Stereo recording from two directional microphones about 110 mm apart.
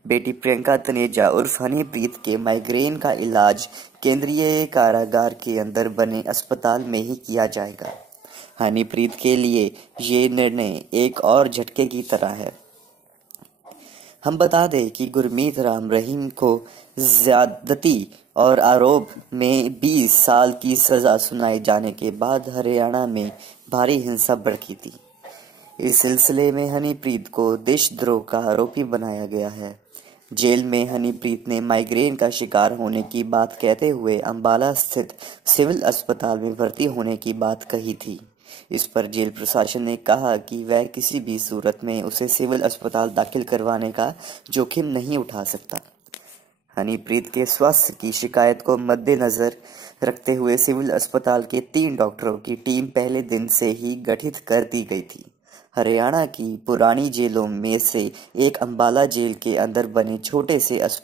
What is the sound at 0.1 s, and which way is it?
Speech, 25° right (ahead or behind).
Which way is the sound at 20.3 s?
55° right (ahead or behind).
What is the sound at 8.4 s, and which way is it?
Speech, 65° right (ahead or behind).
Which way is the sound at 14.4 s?
55° right (ahead or behind).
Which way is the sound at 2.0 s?
40° right (ahead or behind).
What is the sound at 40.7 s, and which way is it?
Speech, 50° right (ahead or behind).